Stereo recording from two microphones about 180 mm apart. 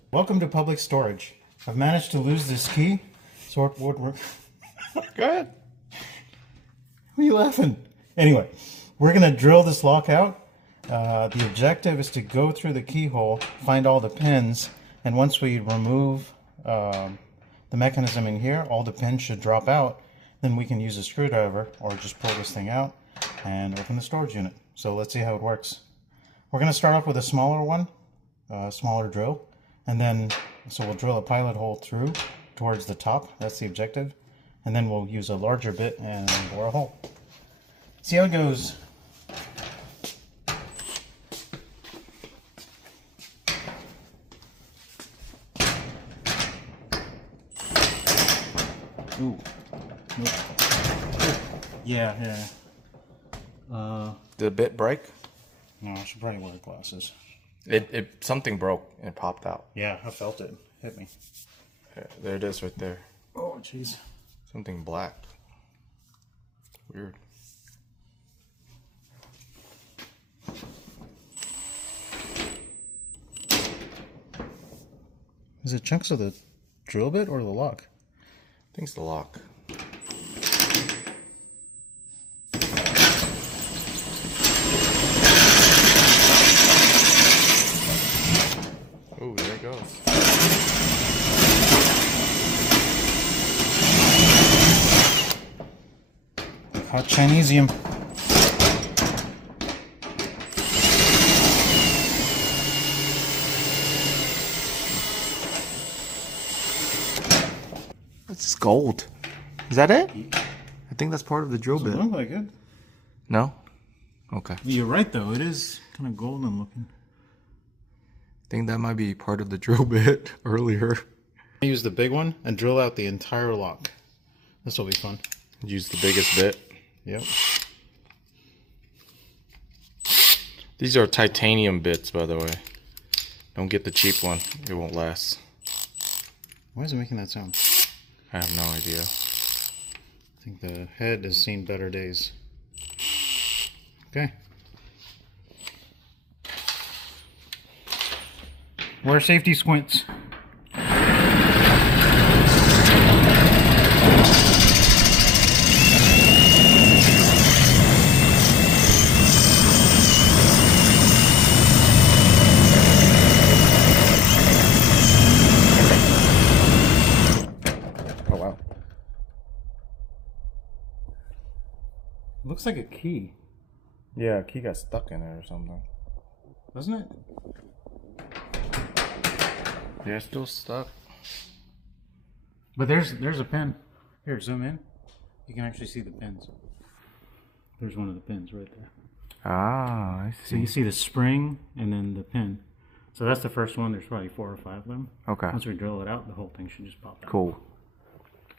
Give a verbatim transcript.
Welcome to public storage. I've managed to lose this key. So what, what we're... Go ahead. What are you laughing? Anyway, we're going to drill this lock out. Uh, the objective is to go through the keyhole, find all the pins, and once we remove um, the mechanism in here, all the pins should drop out. Then we can use a screwdriver or just pull this thing out and open the storage unit. So let's see how it works. We're going to start off with a smaller one, a smaller drill, and then so we'll drill a pilot hole through towards the top. That's the objective. And then we'll use a larger bit and bore a hole. See how it goes. Ooh. Nope. Yeah, yeah. Uh, Did a bit break? No, I should probably wear glasses. It, it something broke and it popped out. Yeah, I felt it. Hit me. Yeah, there it is right there. Oh, jeez. Something black. Weird. Is it chunks of the drill bit or the lock? I think it's the lock. Oh, there it goes. Hot Chinesium. It's gold. Is that it? I think that's part of the drill bit. Doesn't look like it. No? Okay. You're right though, it is kind of golden looking. I think that might be part of the drill bit earlier. Use the big one and drill out the entire lock. This will be fun. Use the biggest bit. Yep. These are titanium bits, by the way. Don't get the cheap one. It won't last. Why is it making that sound? I have no idea. I think the head has seen better days. Okay. Wear safety squints. Looks like a key. Yeah, a key got stuck in there or something. Wasn't it? Yeah, it's still stuck. But there's there's a pin. Here, zoom in. You can actually see the pins. There's one of the pins right there. Ah, I see. So you see the spring and then the pin. So that's the first one. There's probably four or five of them. Okay. Once we drill it out, the whole thing should just pop out. Cool.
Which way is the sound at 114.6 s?
25° left (ahead or behind).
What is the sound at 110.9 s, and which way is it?
Speech, 10° left (ahead or behind).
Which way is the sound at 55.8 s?
50° left (ahead or behind).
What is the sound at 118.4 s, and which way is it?
Speech, centre (ahead or behind).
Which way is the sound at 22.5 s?
40° right (ahead or behind).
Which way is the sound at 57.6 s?
Centre (ahead or behind).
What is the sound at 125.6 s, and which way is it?
Speech, centre (ahead or behind).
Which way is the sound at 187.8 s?
35° left (ahead or behind).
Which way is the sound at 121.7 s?
45° left (ahead or behind).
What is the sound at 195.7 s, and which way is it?
Speech, 35° left (ahead or behind).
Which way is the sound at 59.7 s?
50° left (ahead or behind).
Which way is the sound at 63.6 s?
40° left (ahead or behind).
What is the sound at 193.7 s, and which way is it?
Speech, 45° left (ahead or behind).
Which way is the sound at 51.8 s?
35° left (ahead or behind).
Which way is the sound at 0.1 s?
45° right (ahead or behind).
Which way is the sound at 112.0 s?
35° left (ahead or behind).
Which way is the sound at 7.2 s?
45° right (ahead or behind).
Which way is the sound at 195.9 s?
50° left (ahead or behind).